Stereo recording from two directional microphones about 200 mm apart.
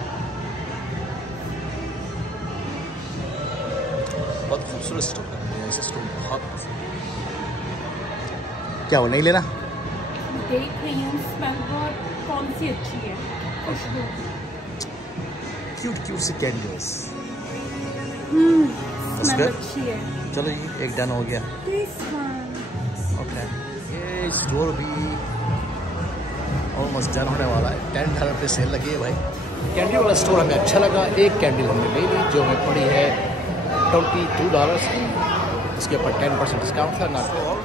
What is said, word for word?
बहुत खूबसूरत स्टोन है, ऐसे स्टोन बहुत पसंद। क्या हो नहीं लेना? देख रही हूँ स्मेल बहुत कौन सी अच्छी है। क्यूट क्यूट से कैंडल्स। हम्म स्मेल अच्छी है। चलो ये एक डन हो गया। ओके ये स्टोर भी ऑलमोस्ट डन होने वाला है। टेन डॉलर पे सेल लगी है भाई। कैंडल वाला स्टोर हमें अच्छा लगा। एक कैंडल हमने ले ली जो हमें पड़ी है ट्वेंटी टू डॉलर्स की। उसके ऊपर टेन परसेंट डिस्काउंट था ना।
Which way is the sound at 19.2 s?
10° left (ahead or behind).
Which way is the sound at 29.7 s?
5° right (ahead or behind).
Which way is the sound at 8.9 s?
20° left (ahead or behind).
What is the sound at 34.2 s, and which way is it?
Speech, 5° right (ahead or behind).